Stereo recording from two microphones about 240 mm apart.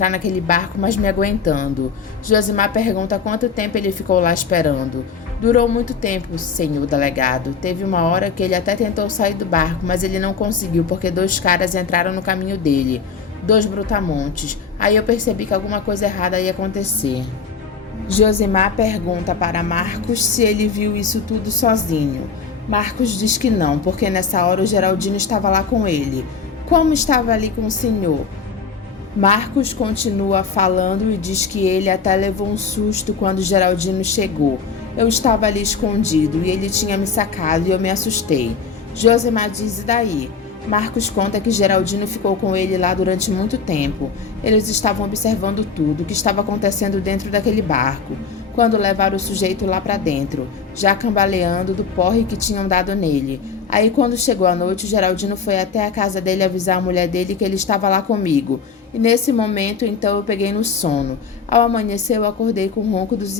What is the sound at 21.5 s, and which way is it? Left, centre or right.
A woman's voice, left.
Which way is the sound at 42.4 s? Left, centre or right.
Left.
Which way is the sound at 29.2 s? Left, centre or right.
Left.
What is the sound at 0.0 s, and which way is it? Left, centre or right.
A woman's voice, left.